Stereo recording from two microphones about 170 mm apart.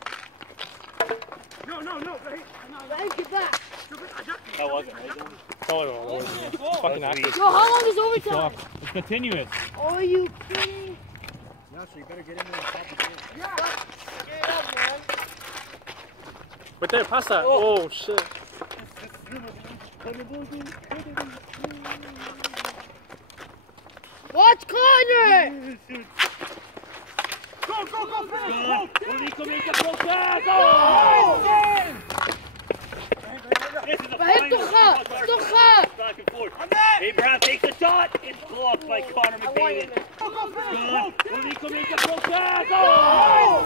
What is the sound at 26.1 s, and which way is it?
Whip, centre (ahead or behind).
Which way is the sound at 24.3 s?
55° left (ahead or behind).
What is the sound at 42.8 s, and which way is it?
Speech, 50° left (ahead or behind).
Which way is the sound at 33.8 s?
60° left (ahead or behind).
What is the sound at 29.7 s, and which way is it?
Speech, 5° left (ahead or behind).